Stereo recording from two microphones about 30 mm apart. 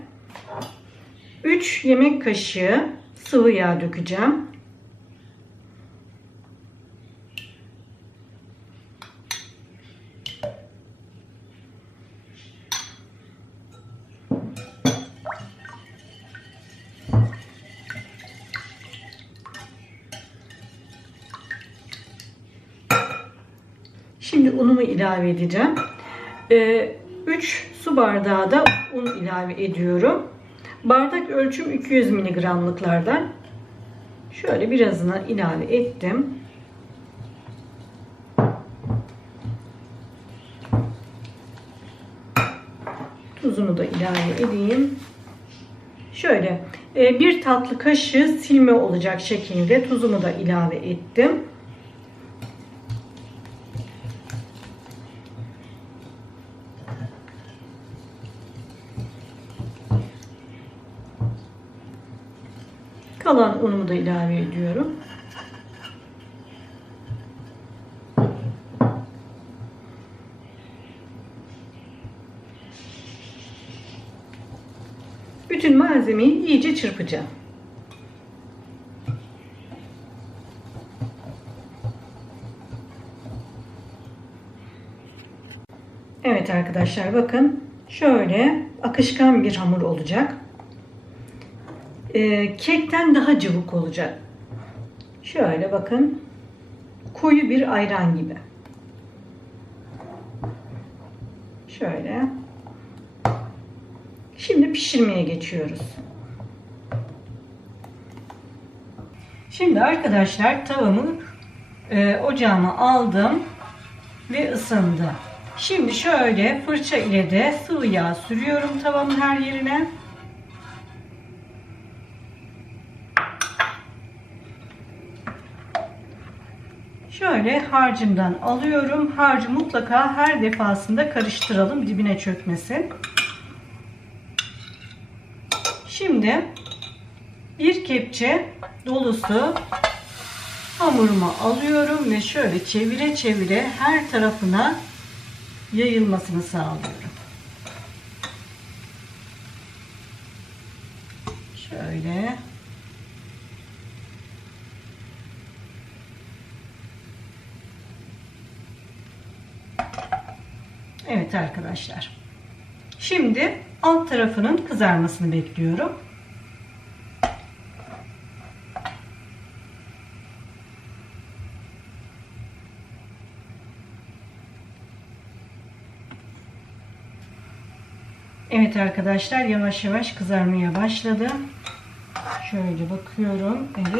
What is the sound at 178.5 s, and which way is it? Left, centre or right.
A woman's voice, centre.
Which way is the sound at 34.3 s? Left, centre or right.
Centre.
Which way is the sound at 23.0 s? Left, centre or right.
Centre.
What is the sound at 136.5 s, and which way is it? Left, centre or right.
Dishes, centre.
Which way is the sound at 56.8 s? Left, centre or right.
Centre.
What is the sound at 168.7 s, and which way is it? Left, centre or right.
Tick-tock, centre.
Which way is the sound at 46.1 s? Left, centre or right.
Centre.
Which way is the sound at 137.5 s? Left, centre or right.
Centre.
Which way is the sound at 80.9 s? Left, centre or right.
Centre.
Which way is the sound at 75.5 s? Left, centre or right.
Centre.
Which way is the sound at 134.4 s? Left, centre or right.
Centre.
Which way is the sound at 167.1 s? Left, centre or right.
Centre.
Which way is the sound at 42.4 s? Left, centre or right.
Centre.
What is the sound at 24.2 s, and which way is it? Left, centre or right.
Speech, centre.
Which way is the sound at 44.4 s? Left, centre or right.
Centre.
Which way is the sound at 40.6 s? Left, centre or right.
Centre.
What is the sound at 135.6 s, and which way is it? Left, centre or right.
Dishes, centre.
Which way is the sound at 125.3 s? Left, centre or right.
Centre.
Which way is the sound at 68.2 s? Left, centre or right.
Centre.